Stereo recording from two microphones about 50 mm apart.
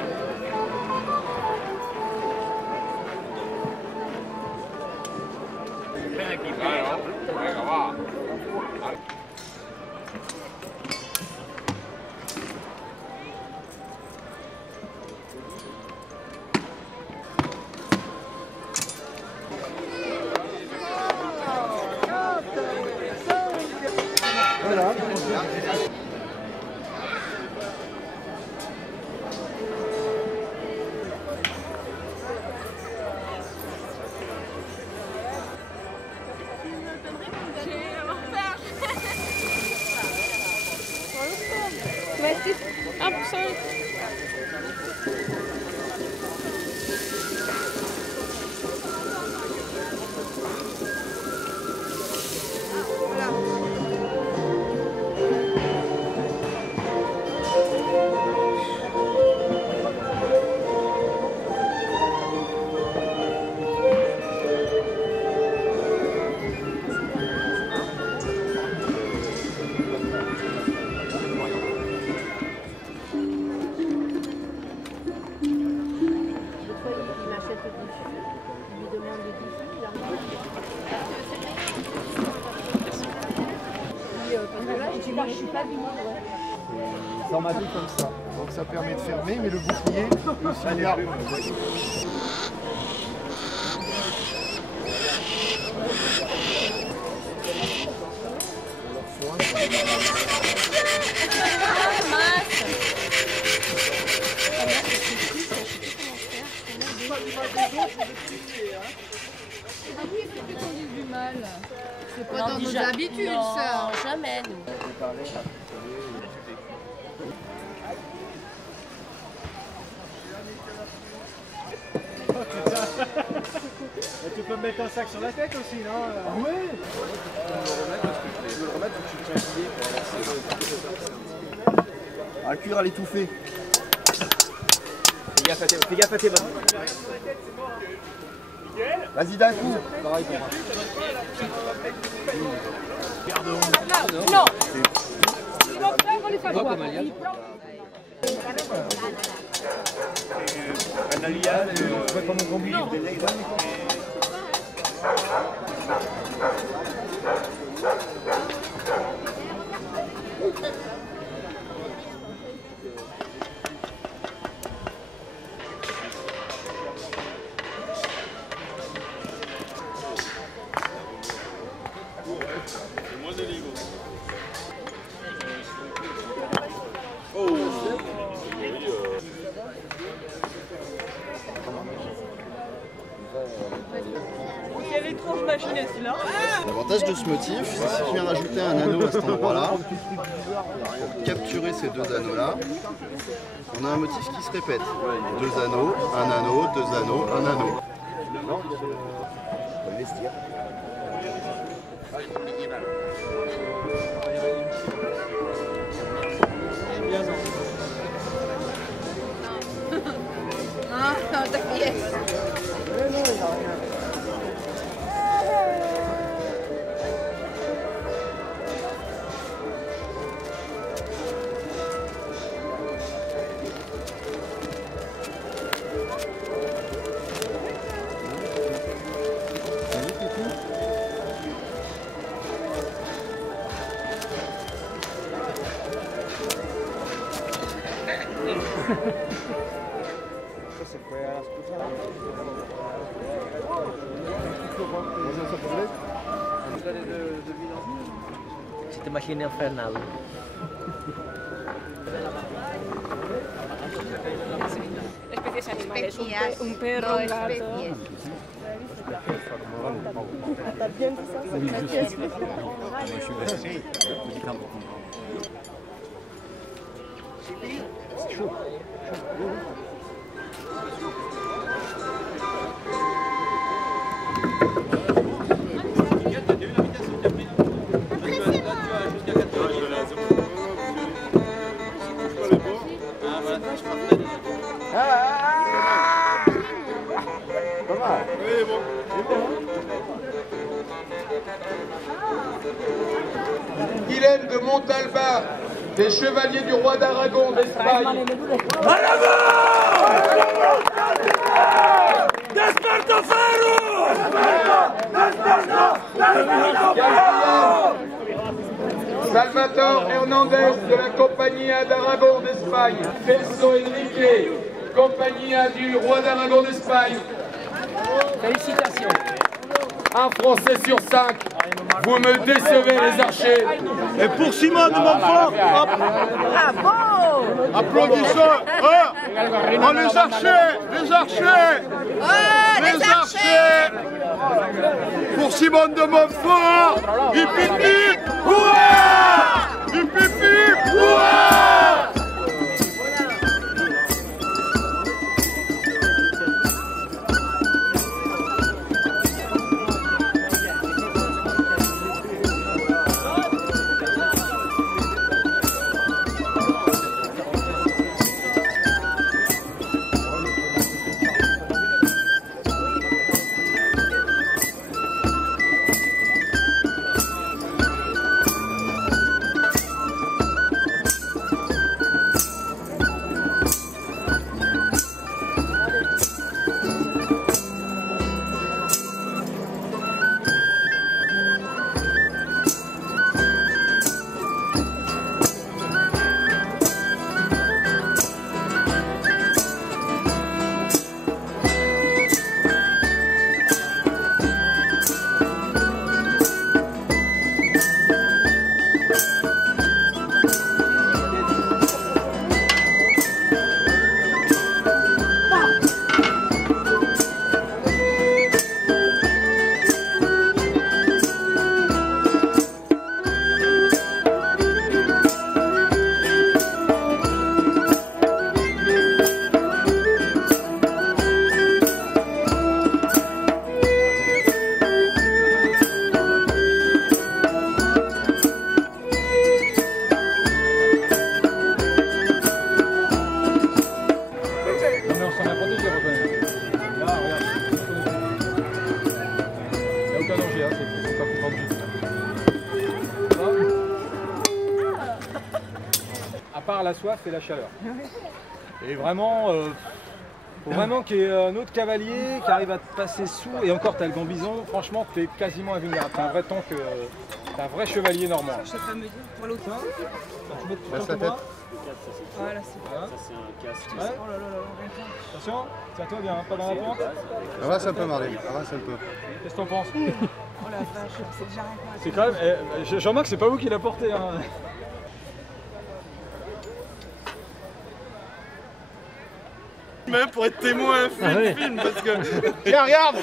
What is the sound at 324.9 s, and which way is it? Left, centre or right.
Speech, right.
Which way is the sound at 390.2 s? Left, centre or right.
Right.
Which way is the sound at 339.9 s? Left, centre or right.
Centre.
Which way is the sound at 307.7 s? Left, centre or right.
Right.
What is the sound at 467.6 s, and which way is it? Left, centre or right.
Speech, centre.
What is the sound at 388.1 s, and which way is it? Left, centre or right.
Music, centre.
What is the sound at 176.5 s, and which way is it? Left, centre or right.
Chop, centre.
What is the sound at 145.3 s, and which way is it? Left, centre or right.
Chop, left.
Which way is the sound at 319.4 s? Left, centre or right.
Right.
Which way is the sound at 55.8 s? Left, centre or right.
Right.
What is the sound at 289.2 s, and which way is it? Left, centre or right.
Music, centre.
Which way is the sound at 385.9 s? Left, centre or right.
Right.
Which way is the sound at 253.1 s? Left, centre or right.
Centre.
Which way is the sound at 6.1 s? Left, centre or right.
Centre.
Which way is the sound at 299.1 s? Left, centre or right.
Right.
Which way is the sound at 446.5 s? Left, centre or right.
Right.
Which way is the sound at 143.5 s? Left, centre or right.
Left.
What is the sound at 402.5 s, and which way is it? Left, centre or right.
Music, centre.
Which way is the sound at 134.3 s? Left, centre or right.
Centre.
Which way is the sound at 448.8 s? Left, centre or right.
Right.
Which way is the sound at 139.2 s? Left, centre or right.
Left.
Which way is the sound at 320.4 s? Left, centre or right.
Right.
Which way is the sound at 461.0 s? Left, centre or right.
Centre.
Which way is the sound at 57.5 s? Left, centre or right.
Right.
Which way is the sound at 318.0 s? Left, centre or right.
Right.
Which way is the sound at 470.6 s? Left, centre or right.
Centre.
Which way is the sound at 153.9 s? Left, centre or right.
Left.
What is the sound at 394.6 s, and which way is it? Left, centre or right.
Music, right.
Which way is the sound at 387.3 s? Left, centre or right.
Right.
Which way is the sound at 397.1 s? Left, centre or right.
Right.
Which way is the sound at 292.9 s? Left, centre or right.
Centre.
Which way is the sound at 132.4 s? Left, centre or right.
Left.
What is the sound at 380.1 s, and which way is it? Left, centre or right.
Music, right.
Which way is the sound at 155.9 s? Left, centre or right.
Left.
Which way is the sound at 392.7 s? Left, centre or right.
Right.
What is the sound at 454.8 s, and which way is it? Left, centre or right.
Speech, right.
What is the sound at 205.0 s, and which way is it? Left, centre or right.
Music, right.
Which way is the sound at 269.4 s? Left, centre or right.
Left.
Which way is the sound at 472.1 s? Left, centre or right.
Centre.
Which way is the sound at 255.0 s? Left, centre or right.
Centre.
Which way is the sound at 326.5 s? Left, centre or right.
Left.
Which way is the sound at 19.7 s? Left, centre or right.
Centre.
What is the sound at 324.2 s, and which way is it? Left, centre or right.
Speech, centre.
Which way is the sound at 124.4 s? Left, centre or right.
Centre.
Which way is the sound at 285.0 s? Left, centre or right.
Left.